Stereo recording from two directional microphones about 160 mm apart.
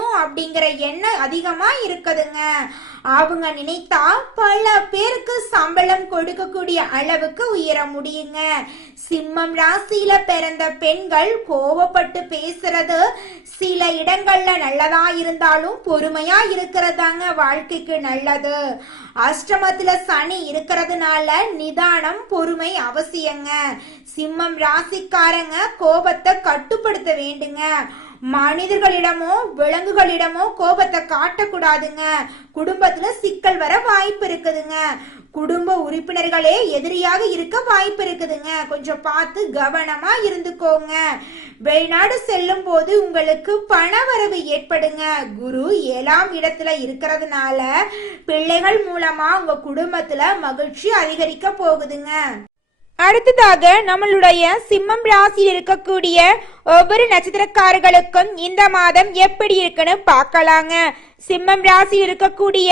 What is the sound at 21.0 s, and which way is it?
A woman's voice, 25° right (ahead or behind).